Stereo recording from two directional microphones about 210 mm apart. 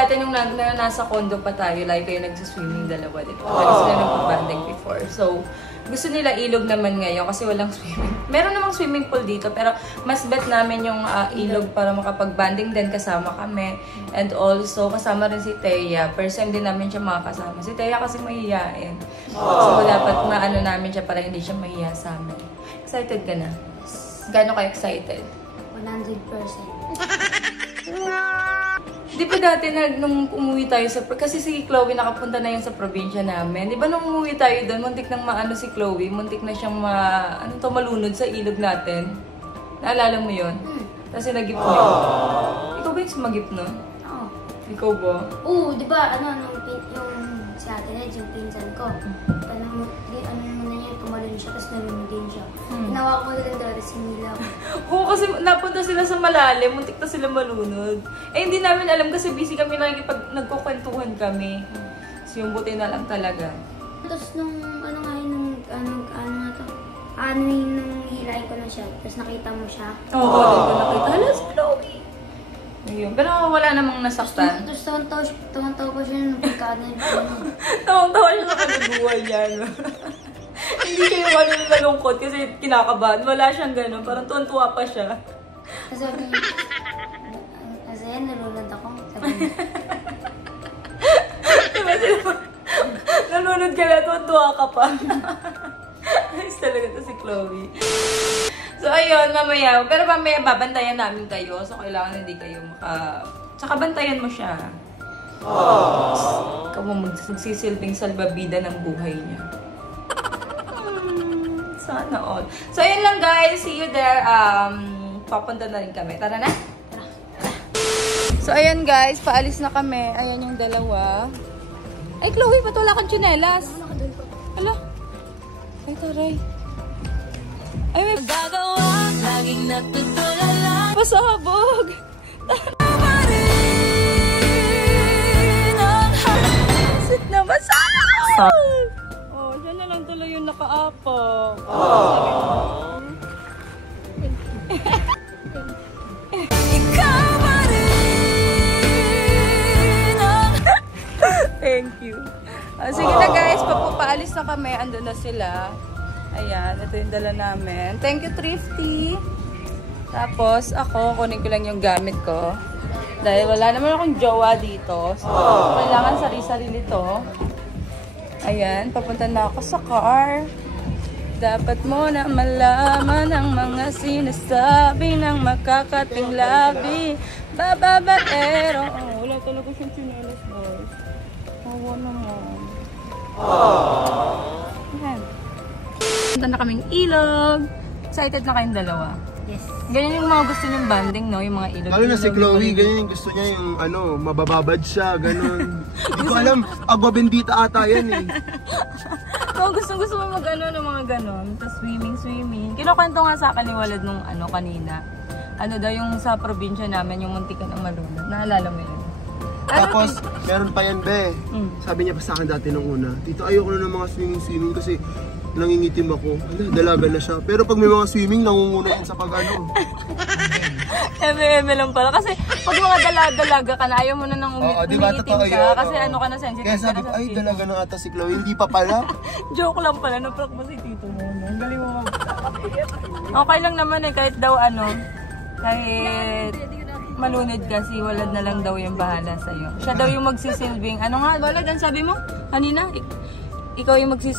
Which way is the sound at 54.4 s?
10° right (ahead or behind).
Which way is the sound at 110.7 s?
20° right (ahead or behind).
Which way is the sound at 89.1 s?
10° right (ahead or behind).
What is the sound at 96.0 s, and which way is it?
Music, 10° right (ahead or behind).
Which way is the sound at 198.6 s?
20° left (ahead or behind).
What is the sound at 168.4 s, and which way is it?
Speech, 5° left (ahead or behind).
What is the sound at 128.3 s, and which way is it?
A woman's voice, centre (ahead or behind).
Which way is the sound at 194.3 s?
10° right (ahead or behind).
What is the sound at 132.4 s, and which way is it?
Music, 30° right (ahead or behind).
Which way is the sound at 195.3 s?
35° left (ahead or behind).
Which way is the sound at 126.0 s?
25° right (ahead or behind).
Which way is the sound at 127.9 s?
25° right (ahead or behind).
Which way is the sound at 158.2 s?
10° left (ahead or behind).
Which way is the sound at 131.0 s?
25° right (ahead or behind).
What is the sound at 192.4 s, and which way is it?
Speech, 90° right.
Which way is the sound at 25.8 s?
20° left (ahead or behind).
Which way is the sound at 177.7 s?
5° left (ahead or behind).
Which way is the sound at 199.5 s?
5° left (ahead or behind).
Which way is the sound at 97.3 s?
5° right (ahead or behind).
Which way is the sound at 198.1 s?
40° left (ahead or behind).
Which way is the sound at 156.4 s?
10° right (ahead or behind).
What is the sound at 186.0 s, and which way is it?
A woman's voice, centre (ahead or behind).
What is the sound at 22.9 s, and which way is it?
Music, 5° right (ahead or behind).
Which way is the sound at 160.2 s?
5° left (ahead or behind).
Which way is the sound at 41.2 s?
Centre (ahead or behind).